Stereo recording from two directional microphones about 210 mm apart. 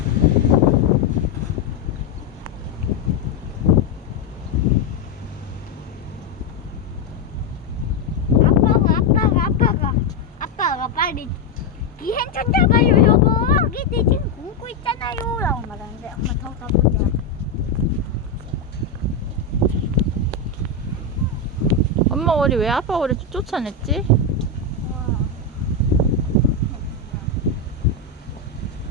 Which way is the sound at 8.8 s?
40° left (ahead or behind).